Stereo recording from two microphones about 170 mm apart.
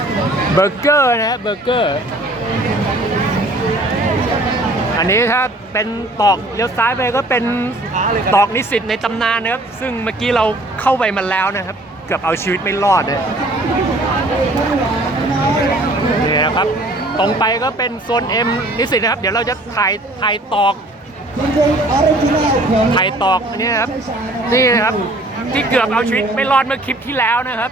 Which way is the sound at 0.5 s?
15° left (ahead or behind).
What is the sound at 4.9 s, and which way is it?
Speech, 15° left (ahead or behind).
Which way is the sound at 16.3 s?
25° left (ahead or behind).